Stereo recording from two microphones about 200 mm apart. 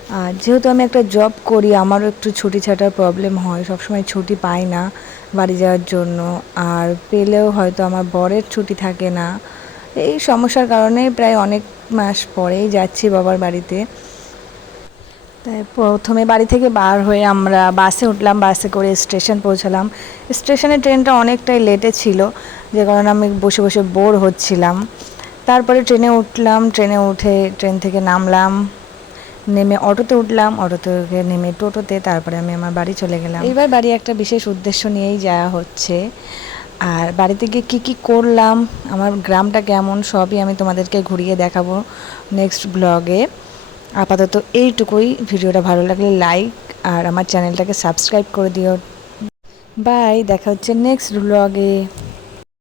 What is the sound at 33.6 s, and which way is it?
A woman's voice, 20° left (ahead or behind).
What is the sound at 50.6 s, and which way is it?
Speech, 20° left (ahead or behind).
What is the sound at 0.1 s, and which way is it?
Speech, 15° left (ahead or behind).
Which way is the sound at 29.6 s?
10° left (ahead or behind).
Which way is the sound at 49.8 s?
45° left (ahead or behind).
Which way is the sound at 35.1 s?
20° left (ahead or behind).